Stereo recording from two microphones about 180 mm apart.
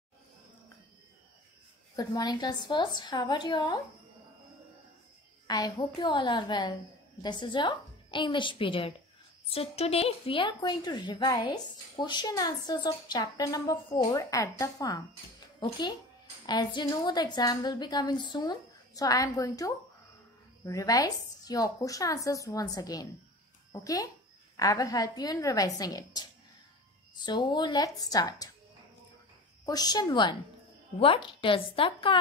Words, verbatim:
Good morning class first. How are you all? I hope you all are well. This is your English period. So today we are going to revise question answers of chapter number four at the farm. Okay. As you know, the exam will be coming soon. So I am going to revise your question answers once again. Okay. I will help you in revising it. So let's start. Question one. What does the car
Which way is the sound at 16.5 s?
25° left (ahead or behind).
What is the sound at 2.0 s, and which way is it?
A woman's voice, 20° left (ahead or behind).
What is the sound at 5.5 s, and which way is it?
A woman's voice, 20° left (ahead or behind).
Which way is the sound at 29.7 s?
20° left (ahead or behind).